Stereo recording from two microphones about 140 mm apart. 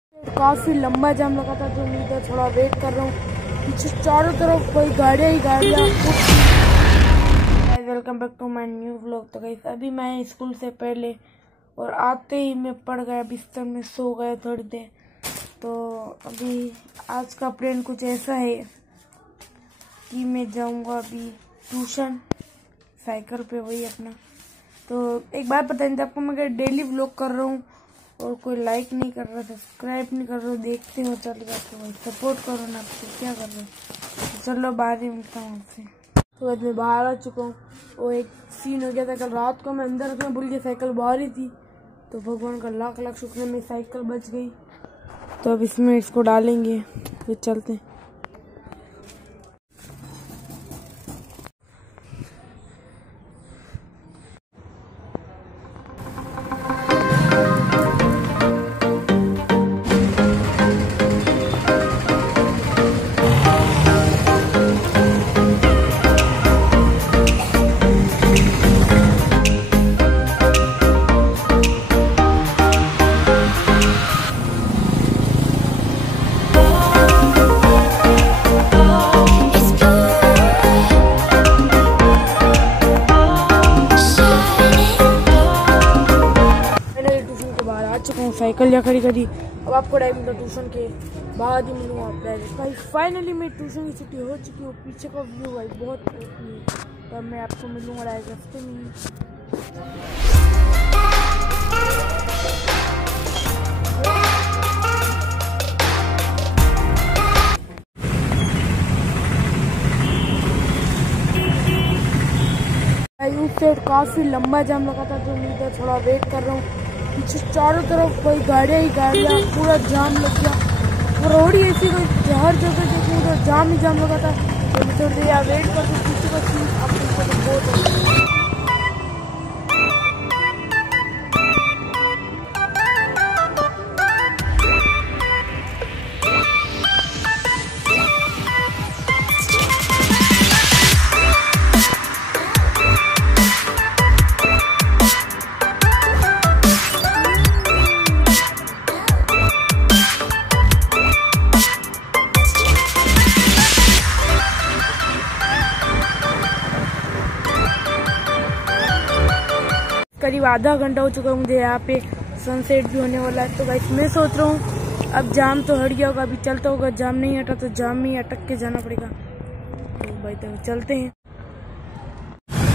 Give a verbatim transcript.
काफ़ी लंबा जाम लगा था, तो मैं इधर थोड़ा वेट कर रहा हूँ। पीछे चारों तरफ कोई गाड़ियाँ ही गाड़ियाँ। Welcome back to my new vlog. तो गाइस अभी मैं स्कूल से पहले और आते ही मैं पड़ गया बिस्तर में, सो गया थोड़ी देर। तो अभी आज का प्लान कुछ ऐसा है कि मैं जाऊंगा अभी ट्यूशन साइकिल पे, वही अपना। तो एक बात पता नहीं था आपको, मैं डेली व्लॉग कर रहा हूँ और कोई लाइक नहीं कर रहा, सब्सक्राइब नहीं कर रहा, देखते हो चल जाते हो, सपोर्ट करो ना, आपसे क्या कर रहे हो। तो चलो बाहर ही मिलता हूँ आपसे। तो बाद मैं बाहर आ चुका हूँ। वो एक सीन हो गया था कल रात को, मैं अंदर रखना भूल के साइकिल बाहर ही थी, तो भगवान का लाख लाख शुक्र में साइकिल बच गई। तो अब इसमें इसको डालेंगे, फिर चलते हैं। साइकिल या खड़ी खड़ी अब आपको टाइम था ट्यूशन के बाद ही मिलूंगा आप भाई। फाइनली मैं ट्यूशन की छुट्टी हो चुकी हूँ। पीछे का व्यू भाई बहुत है, तो मैं आपको मिलूंगा डायरेक्ट रास्ते में। उस साइड काफ़ी लंबा जाम लगा था, तो मैं इधर थोड़ा वेट कर रहा हूँ। पीछे चारों तरफ कोई गाड़ियाँ ही गाड़ियाँ, पूरा जाम लग गया। रोड ही ऐसी कोई हर जगह देखूँ उधर जाम ही जाम लगा था। तो मैं थोड़ी देर यहाँ वेट करते पीछे का सीन आपको तो बहुत करीब आधा घंटा हो चुका है मुझे, यहाँ पे सनसेट भी होने वाला है। तो गाइस मैं सोच रहा हूँ अब जाम तो हट गया होगा, अभी चलता होगा। जाम नहीं हटा तो जाम में ही अटक के जाना पड़ेगा। तो भाई तो चलते हैं।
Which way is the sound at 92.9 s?
15° right (ahead or behind).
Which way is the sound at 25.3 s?
15° right (ahead or behind).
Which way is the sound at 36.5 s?
20° right (ahead or behind).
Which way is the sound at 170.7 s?
15° right (ahead or behind).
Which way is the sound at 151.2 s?
Centre (ahead or behind).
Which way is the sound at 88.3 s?
Centre (ahead or behind).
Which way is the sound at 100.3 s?
Centre (ahead or behind).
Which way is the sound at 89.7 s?
15° right (ahead or behind).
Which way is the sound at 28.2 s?
5° right (ahead or behind).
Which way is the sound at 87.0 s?
20° right (ahead or behind).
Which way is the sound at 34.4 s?
15° right (ahead or behind).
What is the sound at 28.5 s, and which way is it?
Speech, 20° right (ahead or behind).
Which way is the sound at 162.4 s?
30° right (ahead or behind).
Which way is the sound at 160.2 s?
15° right (ahead or behind).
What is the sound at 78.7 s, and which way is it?
Music, centre (ahead or behind).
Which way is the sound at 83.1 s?
Centre (ahead or behind).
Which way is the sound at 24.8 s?
10° left (ahead or behind).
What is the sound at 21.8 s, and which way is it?
Speech, 25° right (ahead or behind).